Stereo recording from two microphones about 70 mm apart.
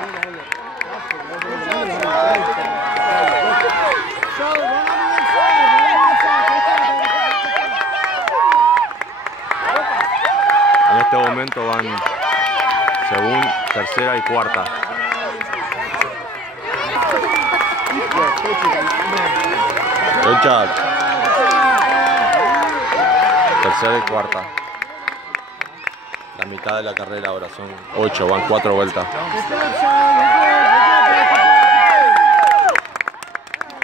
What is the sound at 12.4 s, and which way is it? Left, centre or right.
Run, centre.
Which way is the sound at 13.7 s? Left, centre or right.
Left.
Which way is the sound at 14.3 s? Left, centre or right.
Left.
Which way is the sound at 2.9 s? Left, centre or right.
Centre.